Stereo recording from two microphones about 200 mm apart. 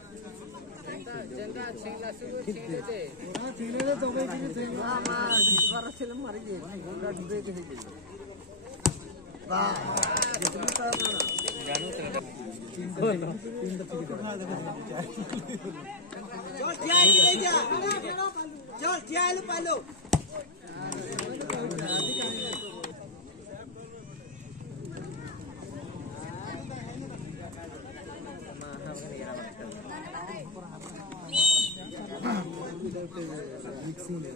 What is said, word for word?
Mixing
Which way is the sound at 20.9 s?
40° left (ahead or behind).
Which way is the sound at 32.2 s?
55° right (ahead or behind).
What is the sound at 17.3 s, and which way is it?
Chatter, 55° left (ahead or behind).